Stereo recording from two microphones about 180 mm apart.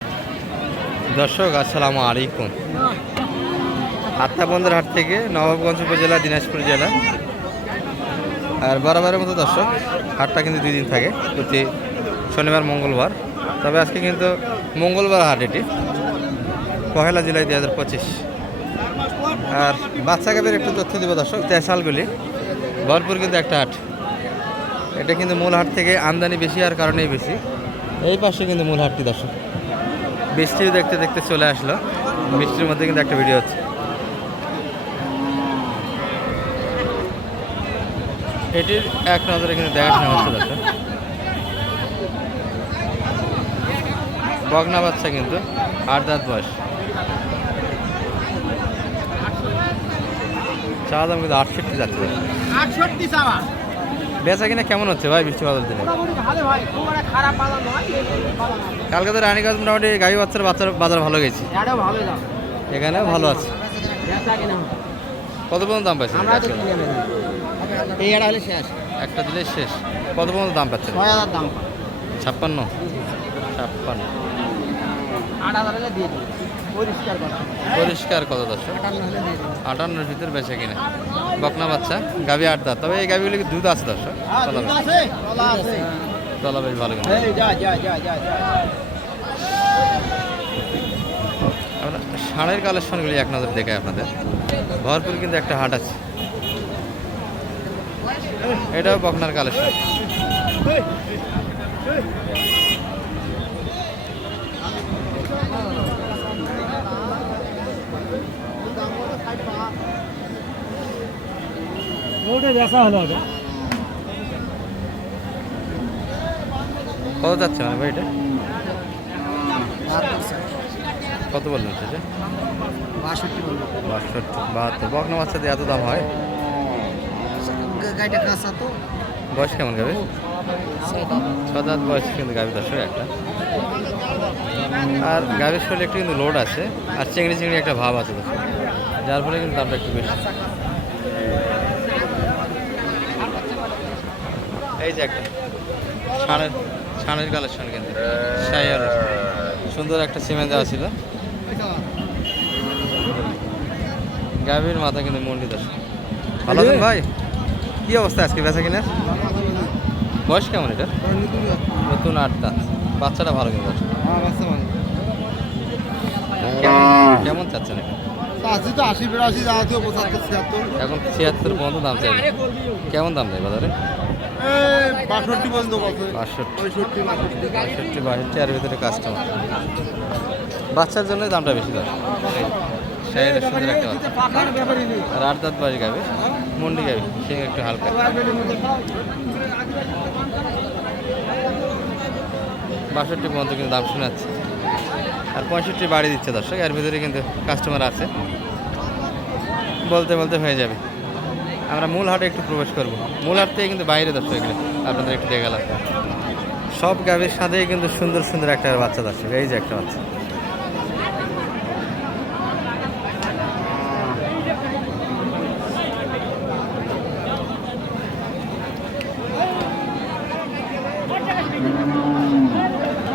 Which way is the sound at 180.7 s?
20° left (ahead or behind).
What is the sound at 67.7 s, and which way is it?
A man's voice, 50° left (ahead or behind).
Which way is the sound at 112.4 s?
45° right (ahead or behind).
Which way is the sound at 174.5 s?
Centre (ahead or behind).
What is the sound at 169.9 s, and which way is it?
Speech, 45° left (ahead or behind).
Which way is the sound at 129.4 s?
10° left (ahead or behind).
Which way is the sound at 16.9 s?
15° left (ahead or behind).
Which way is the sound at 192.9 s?
5° left (ahead or behind).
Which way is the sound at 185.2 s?
5° left (ahead or behind).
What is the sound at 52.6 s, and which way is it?
Speech, centre (ahead or behind).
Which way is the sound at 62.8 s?
10° left (ahead or behind).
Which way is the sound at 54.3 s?
15° left (ahead or behind).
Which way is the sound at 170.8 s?
5° left (ahead or behind).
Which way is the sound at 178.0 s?
15° left (ahead or behind).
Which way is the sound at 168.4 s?
15° left (ahead or behind).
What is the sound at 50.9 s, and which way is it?
Speech, 10° left (ahead or behind).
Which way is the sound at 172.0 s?
55° right (ahead or behind).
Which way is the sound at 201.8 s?
10° left (ahead or behind).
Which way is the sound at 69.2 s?
Centre (ahead or behind).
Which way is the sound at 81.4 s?
Centre (ahead or behind).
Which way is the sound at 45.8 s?
5° left (ahead or behind).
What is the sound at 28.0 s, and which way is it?
Speech, 35° left (ahead or behind).